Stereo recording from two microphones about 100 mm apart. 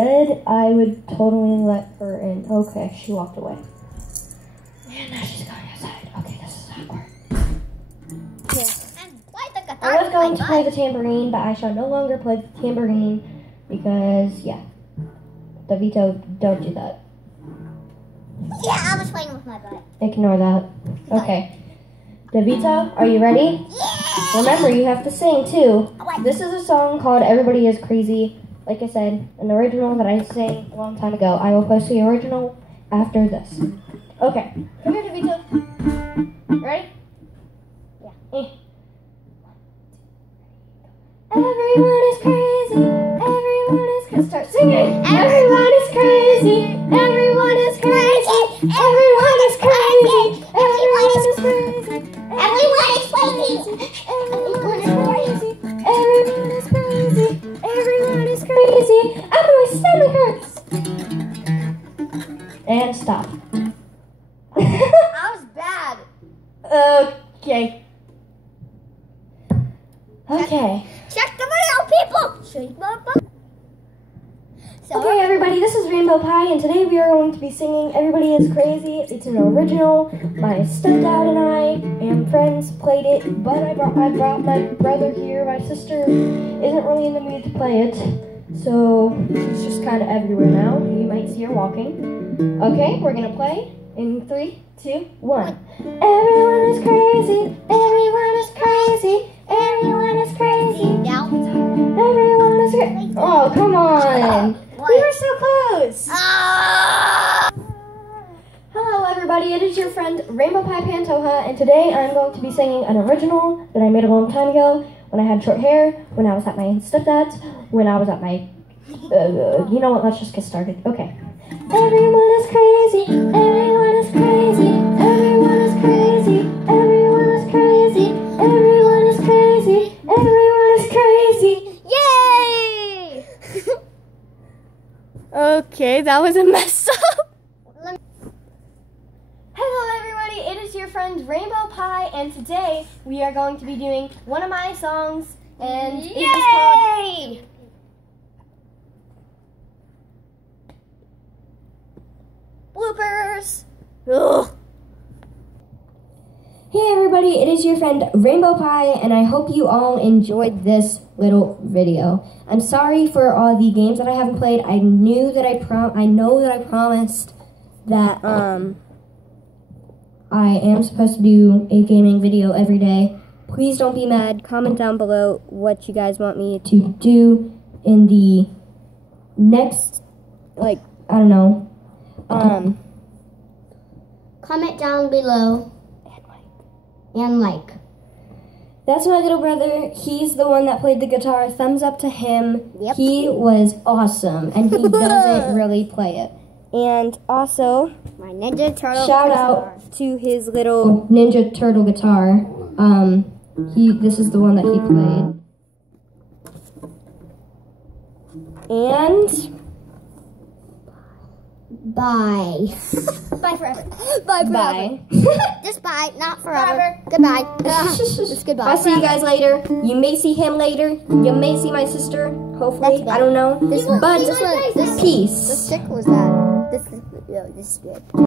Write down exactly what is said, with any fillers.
I would totally let her in. Okay, she walked away. And now she's going outside. Okay, this is awkward. Yeah. I was going to play the tambourine, but I shall no longer play the tambourine because, yeah. Davito, don't do that. Yeah, I was playing with my butt. Ignore that. Okay. Davito, are you ready? Yeah! Remember, you have to sing, too. This is a song called Everybody Is Crazy. Like I said, an original that I sang a long time ago. I will post the original after this. Okay. Come here, Davito. Ready? Yeah. Eh. Everyone is crazy. Everyone is crazy. Start singing. Everyone is crazy. Everyone is crazy. Everyone is crazy. Everyone is crazy. Everyone is crazy. Everyone is crazy. Everyone is crazy. Everyone is crazy. Oh, my stomach hurts. And stop. That was bad. Okay. Okay. Check the video, people. So, okay, everybody, this is Rainbow Pie, and today we are going to be singing Everybody Is Crazy. It's an original. My stepdad and I and friends played it, but I brought, I brought my brother here. My sister isn't really in the mood to play it, so she's just kind of everywhere now. You might see her walking. Okay, we're going to play in three, two, one. Everyone is crazy. Everyone is crazy. Everyone is crazy. Everyone is crazy. Oh, come on. What? We were so close. Ah! Hello, everybody. It is your friend Rainbow Pie Pantoja, and today I'm going to be singing an original that I made a long time ago when I had short hair, when I was at my stepdad's, when I was at my... Uh, you know what? Let's just get started. Okay. Everyone is crazy. Everyone is crazy. Everyone is crazy. Everyone is crazy. Everyone is crazy. Everyone is crazy. Yay! Okay, that was a mess up. Hello, everybody. It is your friend Rainbow Pie, and today we are going to be doing one of my songs, and Yay! It is called... Bloopers. Ugh. Hey everybody, it is your friend Rainbow Pie, and I hope you all enjoyed this little video. I'm sorry for all the games that I haven't played. I knew that I prom I know that I promised that um I am supposed to do a gaming video every day. Please don't be mad. Comment down below what you guys want me to do in the next, like, I don't know. Um, comment down below and like. And like. That's my little brother. He's the one that played the guitar. Thumbs up to him. Yep. He was awesome, and he doesn't really play it. And also, my Ninja Turtle shout guitar. out to his little Ninja Turtle guitar. Um, he. This is the one that he played. And. Bye. Bye forever. Bye forever. Bye. Just bye, not forever. forever. Goodbye. Just goodbye. I'll see you guys later. You may see him later. You may see my sister. Hopefully. I don't know. This, but this one, this, peace. This stick was that. This is, yo, this is good.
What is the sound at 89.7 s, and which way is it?
A woman's voice, 20° left (ahead or behind).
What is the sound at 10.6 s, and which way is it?
A woman's voice, 20° left (ahead or behind).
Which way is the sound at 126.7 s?
15° left (ahead or behind).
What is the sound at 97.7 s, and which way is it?
Female singing, 5° left (ahead or behind).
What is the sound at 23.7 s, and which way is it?
Speech, 10° right (ahead or behind).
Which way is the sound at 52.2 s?
10° left (ahead or behind).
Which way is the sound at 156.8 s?
55° left (ahead or behind).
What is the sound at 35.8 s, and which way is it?
Music, 15° right (ahead or behind).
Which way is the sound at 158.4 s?
60° left (ahead or behind).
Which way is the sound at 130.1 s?
5° left (ahead or behind).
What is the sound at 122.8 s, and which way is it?
A woman's voice, 5° left (ahead or behind).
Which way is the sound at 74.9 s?
Centre (ahead or behind).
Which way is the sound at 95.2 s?
20° left (ahead or behind).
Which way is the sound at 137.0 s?
5° left (ahead or behind).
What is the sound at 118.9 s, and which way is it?
A woman's voice, 10° left (ahead or behind).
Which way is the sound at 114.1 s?
15° left (ahead or behind).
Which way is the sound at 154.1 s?
Centre (ahead or behind).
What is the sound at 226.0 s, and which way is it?
A child's voice, 35° right (ahead or behind).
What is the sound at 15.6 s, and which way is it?
A woman's voice, 15° left (ahead or behind).